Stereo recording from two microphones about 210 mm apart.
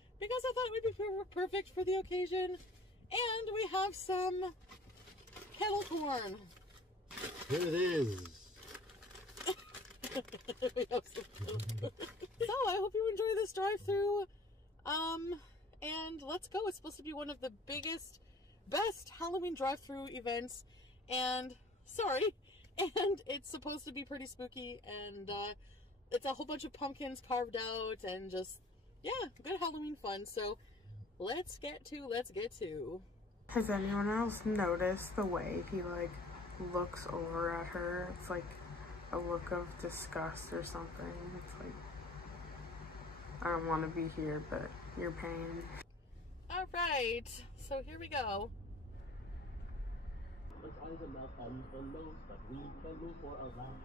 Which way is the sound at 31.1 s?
25° left (ahead or behind).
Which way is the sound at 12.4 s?
15° left (ahead or behind).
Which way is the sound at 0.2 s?
25° left (ahead or behind).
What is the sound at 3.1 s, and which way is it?
Speech, 25° left (ahead or behind).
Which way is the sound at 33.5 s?
5° right (ahead or behind).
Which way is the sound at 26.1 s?
25° left (ahead or behind).